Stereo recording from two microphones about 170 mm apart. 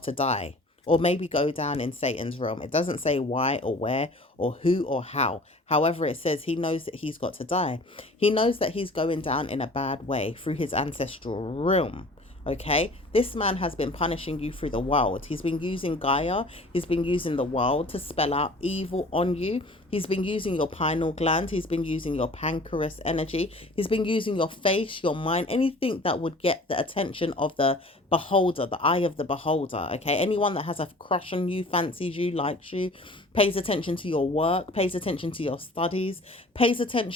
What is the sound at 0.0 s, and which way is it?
Speech, 35° left (ahead or behind).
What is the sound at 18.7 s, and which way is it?
Speech, 35° left (ahead or behind).